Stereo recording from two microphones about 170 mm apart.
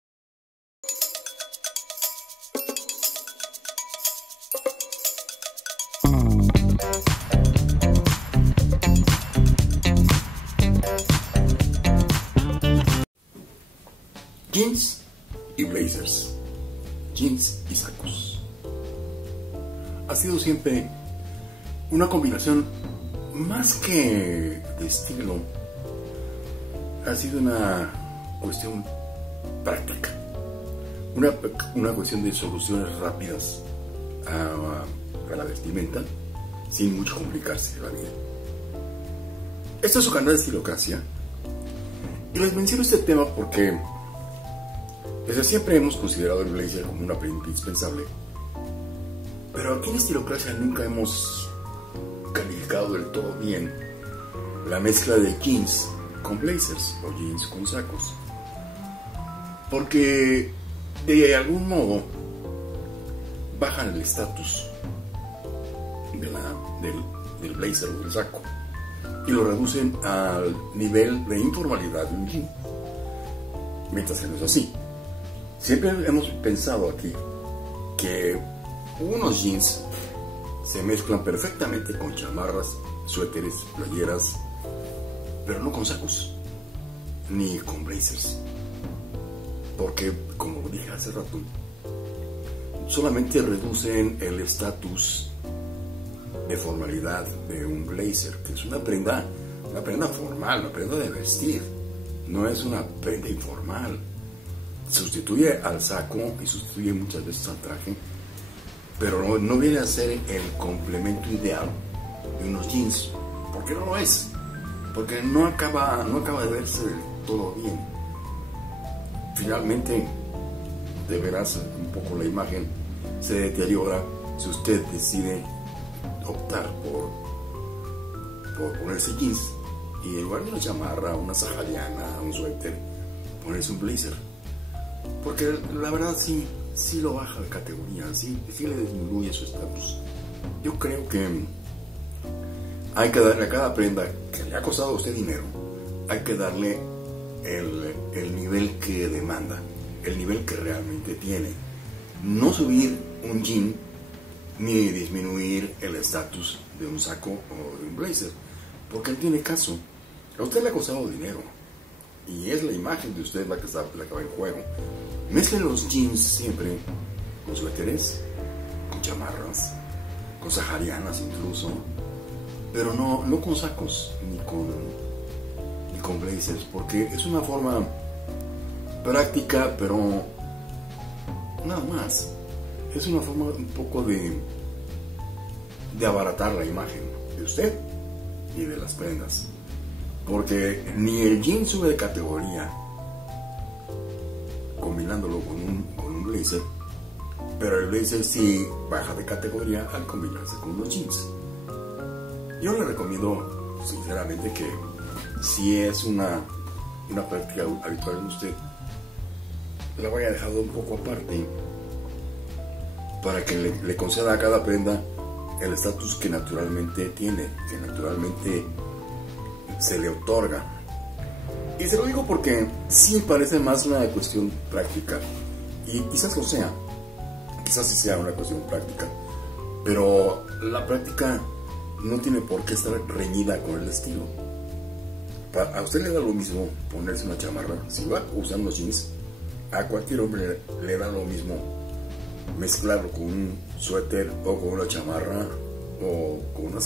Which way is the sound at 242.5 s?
15° right (ahead or behind).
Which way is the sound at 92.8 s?
10° right (ahead or behind).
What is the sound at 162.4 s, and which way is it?
Speech, 10° right (ahead or behind).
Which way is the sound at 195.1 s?
Centre (ahead or behind).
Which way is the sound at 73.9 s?
10° right (ahead or behind).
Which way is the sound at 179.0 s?
10° right (ahead or behind).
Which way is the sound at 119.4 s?
10° right (ahead or behind).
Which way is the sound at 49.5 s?
10° right (ahead or behind).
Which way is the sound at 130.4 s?
10° right (ahead or behind).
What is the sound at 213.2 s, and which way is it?
Speech, 10° right (ahead or behind).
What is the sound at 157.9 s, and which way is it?
A man's voice, 10° right (ahead or behind).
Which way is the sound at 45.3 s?
10° right (ahead or behind).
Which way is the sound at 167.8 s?
10° right (ahead or behind).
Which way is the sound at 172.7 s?
10° right (ahead or behind).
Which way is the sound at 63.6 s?
10° right (ahead or behind).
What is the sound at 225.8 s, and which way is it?
Speech, 15° right (ahead or behind).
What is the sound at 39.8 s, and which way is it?
Speech, 10° right (ahead or behind).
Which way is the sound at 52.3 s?
10° right (ahead or behind).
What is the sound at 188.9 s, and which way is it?
Speech, 10° right (ahead or behind).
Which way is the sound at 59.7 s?
10° right (ahead or behind).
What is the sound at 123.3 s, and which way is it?
Speech, 10° right (ahead or behind).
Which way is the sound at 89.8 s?
10° right (ahead or behind).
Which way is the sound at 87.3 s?
10° right (ahead or behind).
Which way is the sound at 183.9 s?
10° right (ahead or behind).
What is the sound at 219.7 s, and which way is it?
Speech, 15° right (ahead or behind).